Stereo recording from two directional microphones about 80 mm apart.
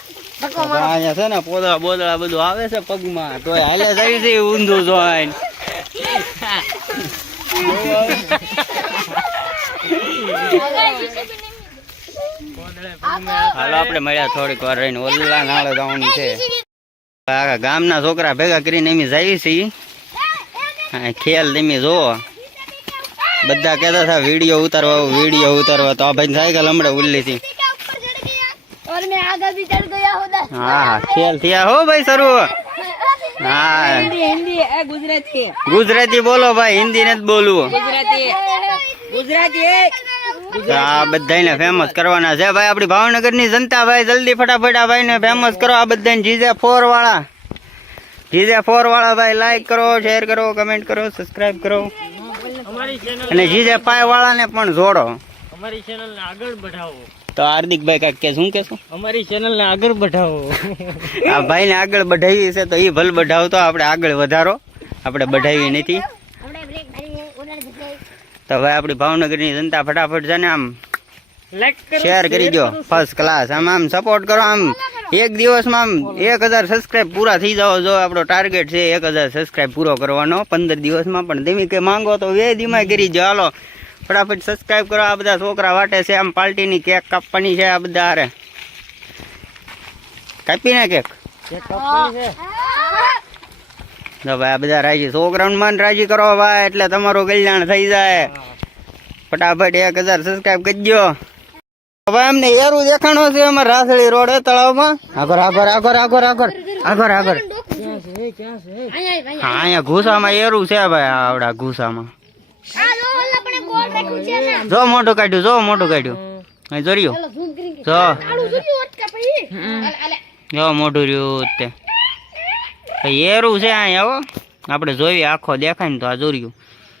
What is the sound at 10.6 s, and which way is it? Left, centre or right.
Speech, right.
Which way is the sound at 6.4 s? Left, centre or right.
Centre.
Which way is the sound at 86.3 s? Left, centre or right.
Centre.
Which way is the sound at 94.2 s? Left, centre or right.
Right.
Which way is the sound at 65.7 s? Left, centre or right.
Centre.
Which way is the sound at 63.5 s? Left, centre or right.
Centre.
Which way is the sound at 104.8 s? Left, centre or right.
Right.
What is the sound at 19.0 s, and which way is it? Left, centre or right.
Speech, right.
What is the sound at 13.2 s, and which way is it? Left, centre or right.
Speech, right.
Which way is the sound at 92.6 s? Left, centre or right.
Right.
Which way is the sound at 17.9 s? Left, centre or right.
Right.